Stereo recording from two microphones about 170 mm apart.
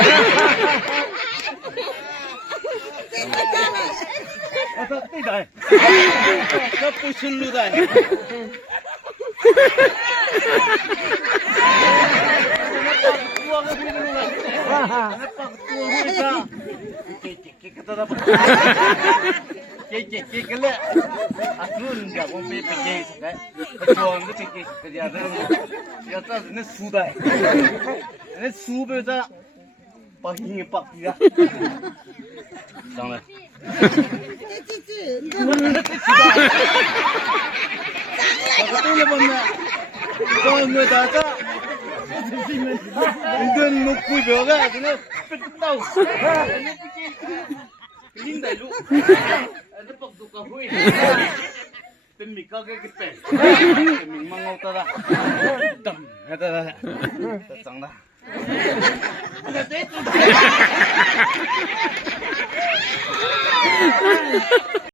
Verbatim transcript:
Thật đấy. Nó pushing luôn đấy. Cek cek kele, asun nggak mau beli pecah, kan? Kejualan tu pecah kerja tu, biasa ni sudah, ni sudah biasa pahing pak dia, jangan. Betul le benda, kalau ni dah tak, ini nukui juga, ini petau, ini pecah, ini dah lu. Ada pak tu kahwin, temika ke kita, temik mangau tada, dam, ada dah, tercang dah. Ada tu.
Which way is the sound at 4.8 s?
5° left (ahead or behind).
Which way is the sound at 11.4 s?
25° right (ahead or behind).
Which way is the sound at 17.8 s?
5° right (ahead or behind).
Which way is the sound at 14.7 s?
20° right (ahead or behind).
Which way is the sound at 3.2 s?
60° left (ahead or behind).